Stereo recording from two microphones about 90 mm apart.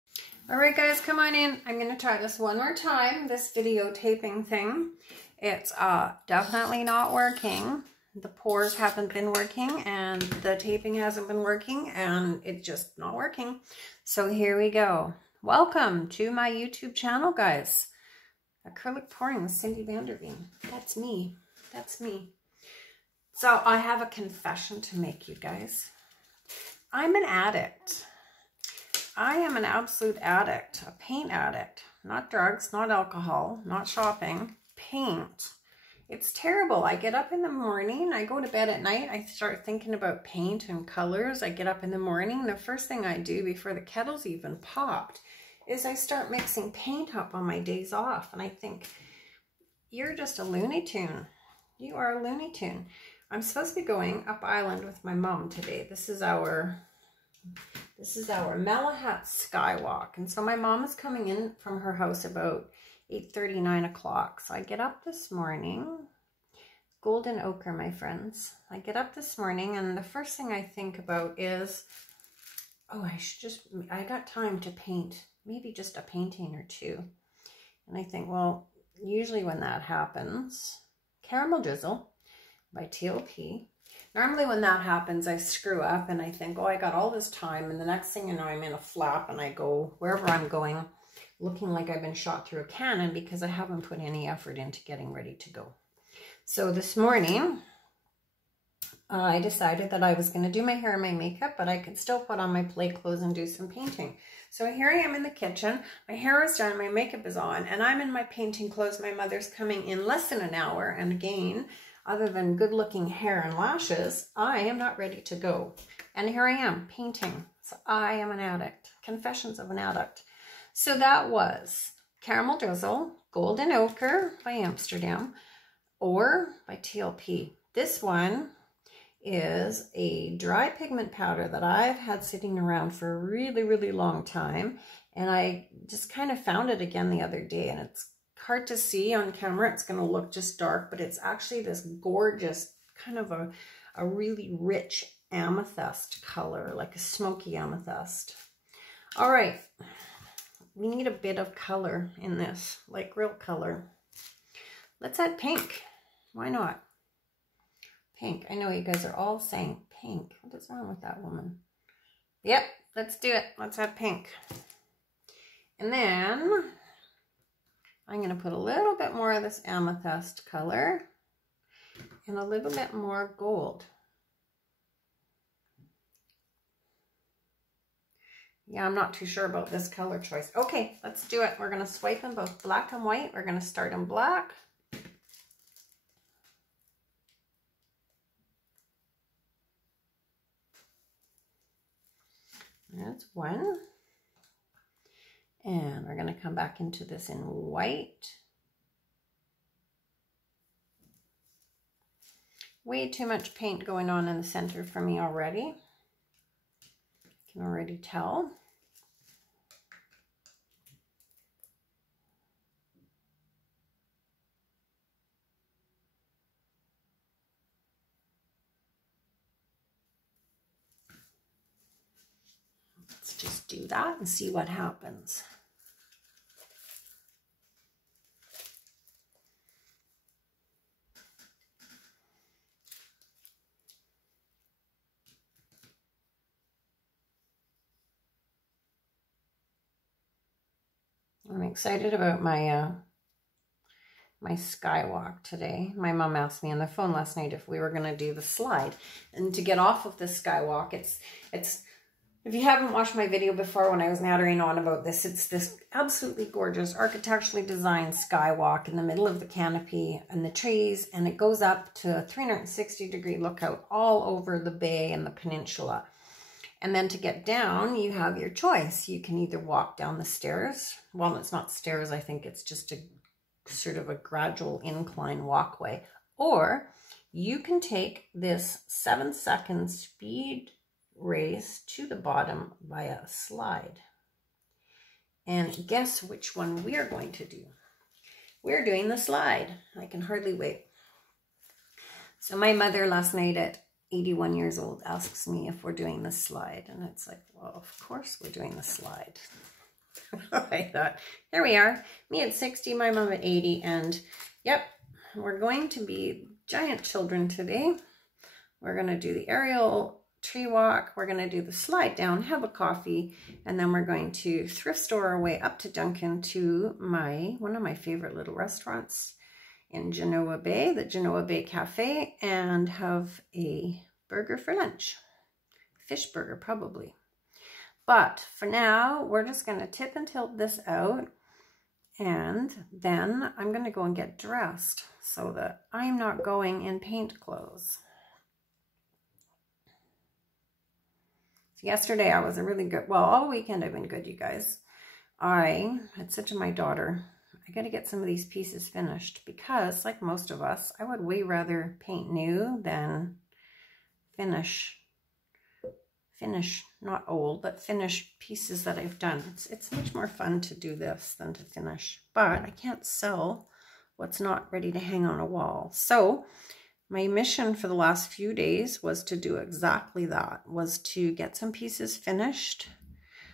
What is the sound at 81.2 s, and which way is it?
Speech, 55° left (ahead or behind).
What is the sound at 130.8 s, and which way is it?
A woman's voice, 40° left (ahead or behind).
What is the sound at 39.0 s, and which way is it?
Speech, 15° right (ahead or behind).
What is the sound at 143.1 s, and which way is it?
Speech, centre (ahead or behind).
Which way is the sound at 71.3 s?
10° left (ahead or behind).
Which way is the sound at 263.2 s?
10° right (ahead or behind).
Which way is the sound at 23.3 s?
15° left (ahead or behind).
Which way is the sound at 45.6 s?
45° right (ahead or behind).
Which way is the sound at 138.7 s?
Centre (ahead or behind).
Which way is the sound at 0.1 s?
90° left.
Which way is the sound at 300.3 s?
15° right (ahead or behind).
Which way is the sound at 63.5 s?
20° left (ahead or behind).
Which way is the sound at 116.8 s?
15° left (ahead or behind).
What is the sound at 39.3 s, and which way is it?
Speech, centre (ahead or behind).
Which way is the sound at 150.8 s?
Centre (ahead or behind).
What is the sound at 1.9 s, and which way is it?
Speech, 35° right (ahead or behind).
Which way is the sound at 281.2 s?
25° left (ahead or behind).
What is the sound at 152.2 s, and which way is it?
Speech, centre (ahead or behind).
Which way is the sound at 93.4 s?
15° right (ahead or behind).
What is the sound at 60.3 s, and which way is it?
Speech, 25° left (ahead or behind).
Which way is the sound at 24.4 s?
15° right (ahead or behind).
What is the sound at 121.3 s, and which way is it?
Speech, 5° left (ahead or behind).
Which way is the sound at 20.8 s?
65° right (ahead or behind).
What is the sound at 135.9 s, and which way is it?
Speech, 20° left (ahead or behind).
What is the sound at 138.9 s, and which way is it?
A woman's voice, 20° right (ahead or behind).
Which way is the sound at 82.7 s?
25° left (ahead or behind).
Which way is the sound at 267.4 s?
10° left (ahead or behind).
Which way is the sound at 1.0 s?
15° right (ahead or behind).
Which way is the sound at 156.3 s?
15° left (ahead or behind).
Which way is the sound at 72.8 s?
35° left (ahead or behind).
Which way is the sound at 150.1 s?
15° right (ahead or behind).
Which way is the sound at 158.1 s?
50° left (ahead or behind).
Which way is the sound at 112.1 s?
35° right (ahead or behind).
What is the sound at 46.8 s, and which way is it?
Speech, 25° right (ahead or behind).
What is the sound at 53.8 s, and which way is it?
Speech, 20° right (ahead or behind).